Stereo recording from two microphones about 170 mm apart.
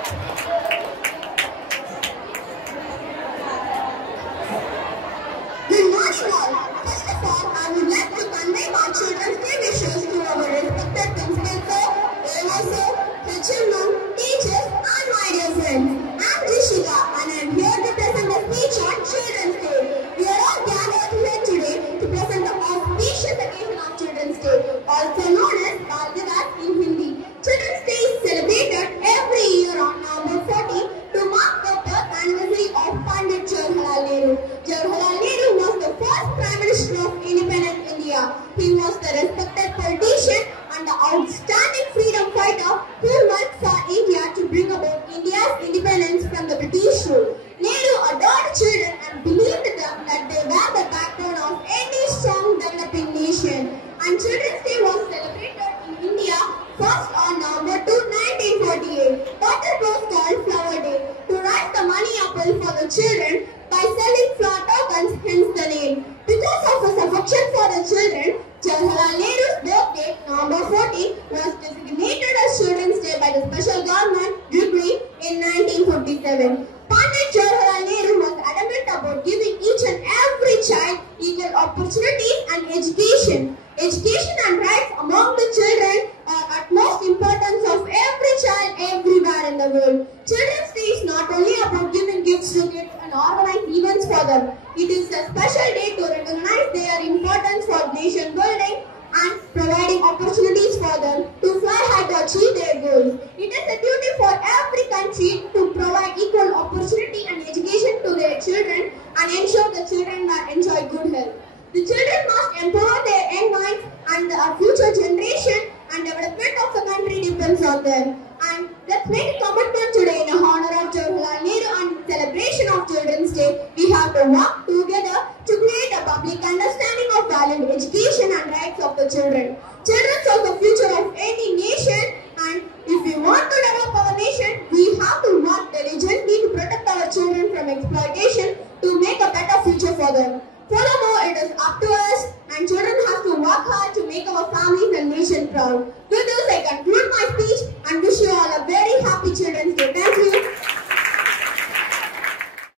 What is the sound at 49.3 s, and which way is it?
Music, 50° right (ahead or behind).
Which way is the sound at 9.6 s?
50° right (ahead or behind).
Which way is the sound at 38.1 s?
50° right (ahead or behind).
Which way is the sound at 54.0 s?
55° right (ahead or behind).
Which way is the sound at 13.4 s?
55° right (ahead or behind).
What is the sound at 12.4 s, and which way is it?
Music, 50° right (ahead or behind).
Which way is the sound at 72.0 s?
50° right (ahead or behind).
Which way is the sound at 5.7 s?
50° right (ahead or behind).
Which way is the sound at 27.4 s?
55° right (ahead or behind).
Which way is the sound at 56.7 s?
55° right (ahead or behind).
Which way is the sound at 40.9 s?
50° right (ahead or behind).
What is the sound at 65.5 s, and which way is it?
Chuckle, 55° right (ahead or behind).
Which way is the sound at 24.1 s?
50° right (ahead or behind).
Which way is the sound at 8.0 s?
50° right (ahead or behind).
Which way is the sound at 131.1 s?
50° right (ahead or behind).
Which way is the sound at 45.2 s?
55° right (ahead or behind).